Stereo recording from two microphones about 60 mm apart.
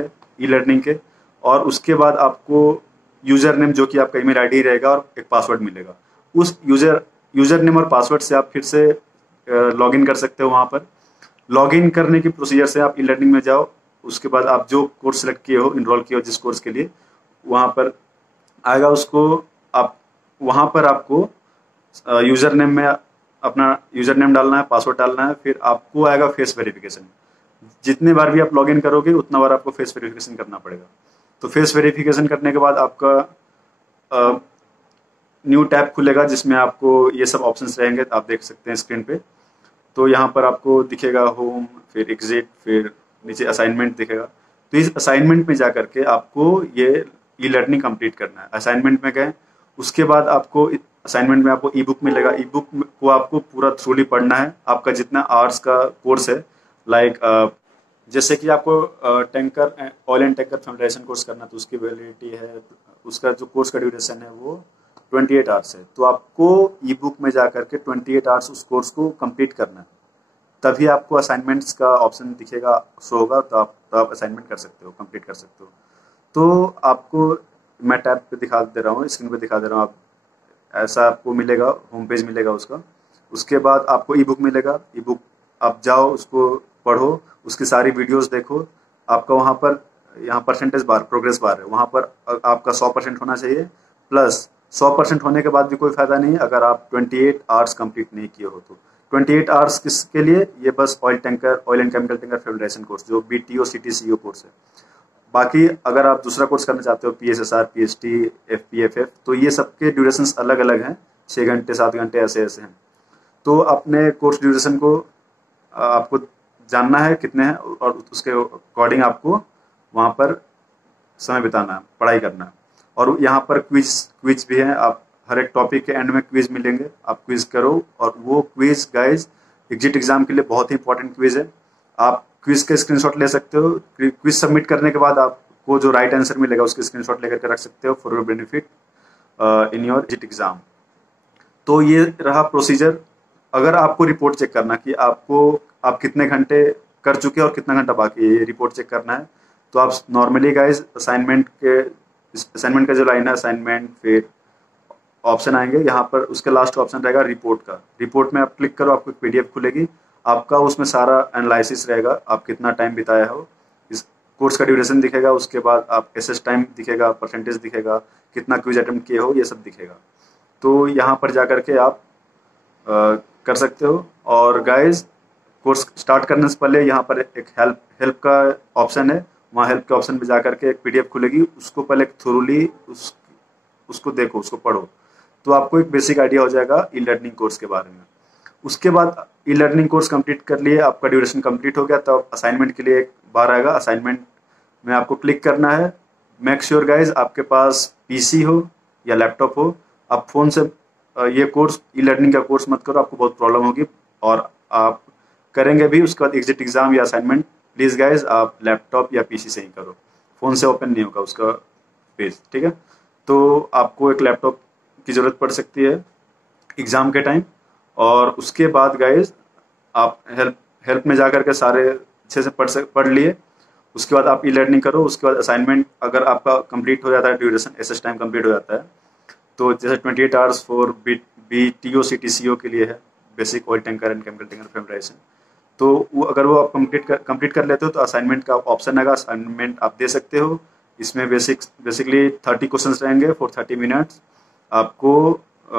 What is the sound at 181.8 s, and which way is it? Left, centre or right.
Speech, centre.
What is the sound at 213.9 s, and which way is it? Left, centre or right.
Speech, centre.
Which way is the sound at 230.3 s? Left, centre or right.
Centre.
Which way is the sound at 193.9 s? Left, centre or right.
Centre.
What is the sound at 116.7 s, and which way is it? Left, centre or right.
Speech, centre.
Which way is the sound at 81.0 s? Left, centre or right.
Right.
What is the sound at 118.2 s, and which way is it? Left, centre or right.
Speech, right.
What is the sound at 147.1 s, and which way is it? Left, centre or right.
Speech, centre.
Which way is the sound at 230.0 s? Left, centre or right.
Centre.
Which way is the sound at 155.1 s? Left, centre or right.
Centre.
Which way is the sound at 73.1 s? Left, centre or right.
Right.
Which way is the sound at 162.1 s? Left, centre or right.
Centre.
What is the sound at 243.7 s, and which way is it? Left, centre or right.
Speech, centre.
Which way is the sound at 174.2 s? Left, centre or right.
Centre.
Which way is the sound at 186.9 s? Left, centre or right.
Right.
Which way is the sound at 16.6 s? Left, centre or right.
Centre.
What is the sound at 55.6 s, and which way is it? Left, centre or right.
Speech, centre.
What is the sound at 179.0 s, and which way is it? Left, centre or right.
Speech, right.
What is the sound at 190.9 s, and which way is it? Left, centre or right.
Speech, right.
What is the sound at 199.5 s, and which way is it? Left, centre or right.
Speech, right.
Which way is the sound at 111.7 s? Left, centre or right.
Right.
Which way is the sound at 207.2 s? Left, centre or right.
Right.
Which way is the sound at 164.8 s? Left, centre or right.
Centre.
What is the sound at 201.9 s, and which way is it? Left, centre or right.
Speech, centre.